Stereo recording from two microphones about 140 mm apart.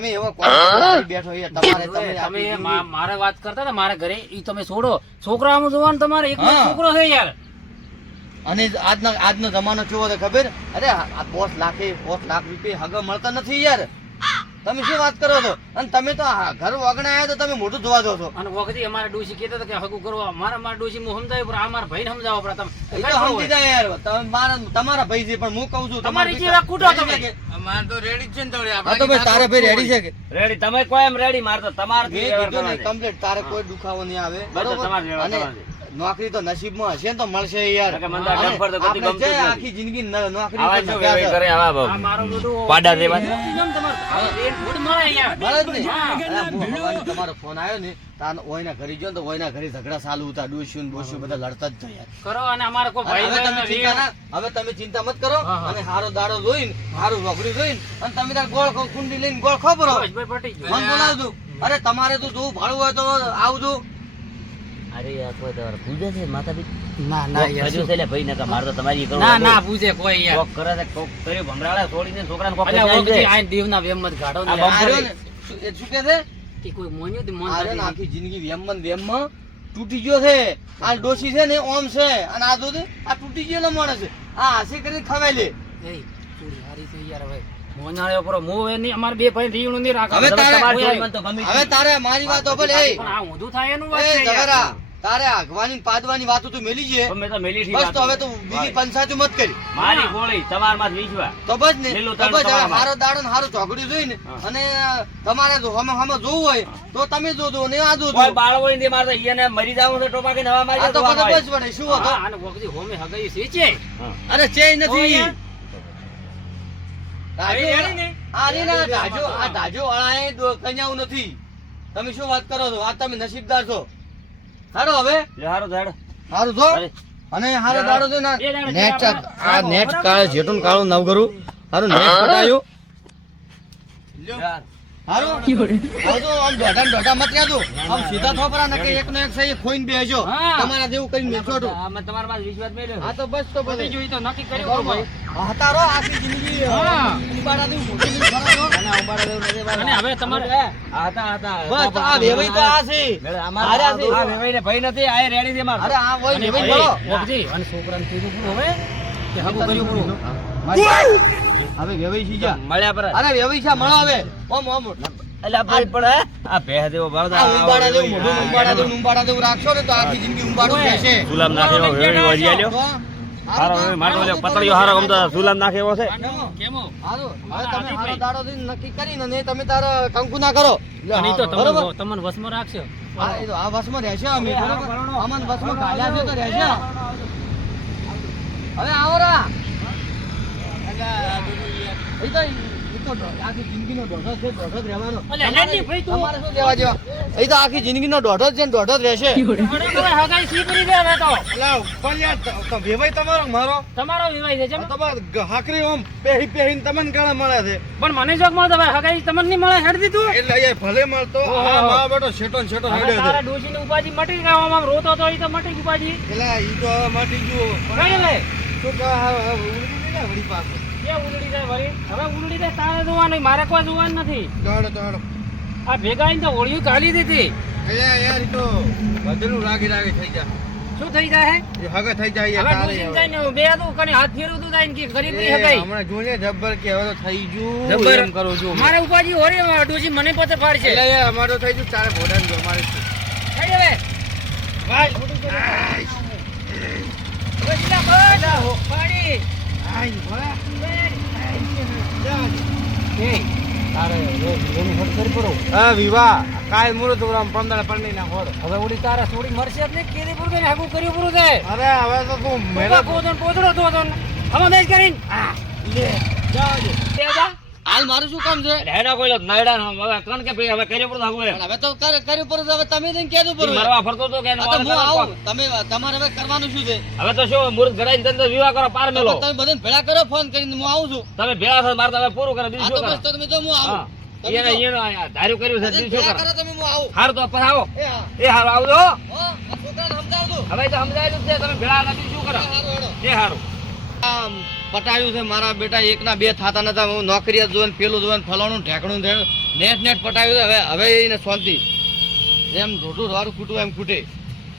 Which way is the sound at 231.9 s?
5° right (ahead or behind).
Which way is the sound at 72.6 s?
30° right (ahead or behind).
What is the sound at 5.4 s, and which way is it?
Speech, 20° right (ahead or behind).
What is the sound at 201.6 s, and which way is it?
Speech, 55° right (ahead or behind).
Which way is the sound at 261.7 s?
20° right (ahead or behind).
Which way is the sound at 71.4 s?
Centre (ahead or behind).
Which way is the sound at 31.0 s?
25° left (ahead or behind).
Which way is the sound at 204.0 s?
25° right (ahead or behind).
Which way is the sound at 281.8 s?
5° left (ahead or behind).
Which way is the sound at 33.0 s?
35° right (ahead or behind).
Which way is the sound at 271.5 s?
50° right (ahead or behind).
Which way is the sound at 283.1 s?
50° right (ahead or behind).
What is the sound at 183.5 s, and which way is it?
Speech, 30° right (ahead or behind).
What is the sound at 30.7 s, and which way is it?
Speech, 40° left (ahead or behind).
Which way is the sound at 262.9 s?
45° right (ahead or behind).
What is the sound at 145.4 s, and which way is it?
A man's voice, 20° left (ahead or behind).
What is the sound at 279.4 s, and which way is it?
Speech, 45° right (ahead or behind).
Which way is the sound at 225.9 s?
35° right (ahead or behind).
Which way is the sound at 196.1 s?
35° right (ahead or behind).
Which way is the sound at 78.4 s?
20° right (ahead or behind).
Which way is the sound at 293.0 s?
10° right (ahead or behind).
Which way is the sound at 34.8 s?
20° left (ahead or behind).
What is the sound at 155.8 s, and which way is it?
A man's voice, 20° right (ahead or behind).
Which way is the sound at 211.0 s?
90° right.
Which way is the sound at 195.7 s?
10° right (ahead or behind).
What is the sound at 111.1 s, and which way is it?
A man's voice, 35° right (ahead or behind).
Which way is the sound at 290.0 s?
70° right (ahead or behind).